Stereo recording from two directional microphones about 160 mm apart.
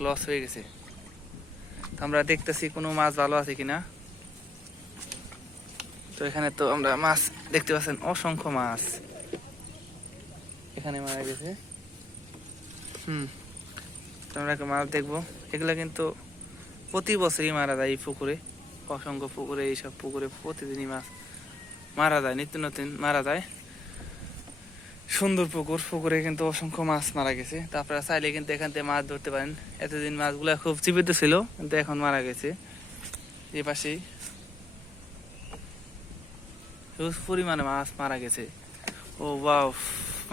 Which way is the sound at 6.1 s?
30° right (ahead or behind).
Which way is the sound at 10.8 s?
30° right (ahead or behind).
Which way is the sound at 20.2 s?
5° left (ahead or behind).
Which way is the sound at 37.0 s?
Centre (ahead or behind).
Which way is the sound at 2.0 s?
10° right (ahead or behind).